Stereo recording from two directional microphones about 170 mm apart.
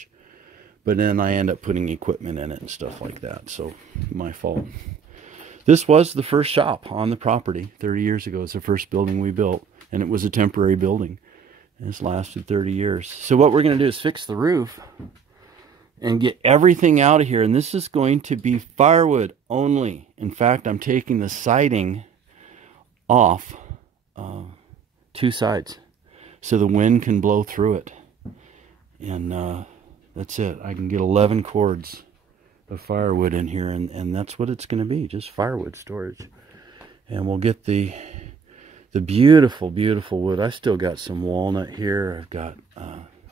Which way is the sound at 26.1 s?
40° right (ahead or behind).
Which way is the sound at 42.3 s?
40° right (ahead or behind).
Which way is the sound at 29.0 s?
45° right (ahead or behind).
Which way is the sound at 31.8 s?
65° right (ahead or behind).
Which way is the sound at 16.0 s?
25° right (ahead or behind).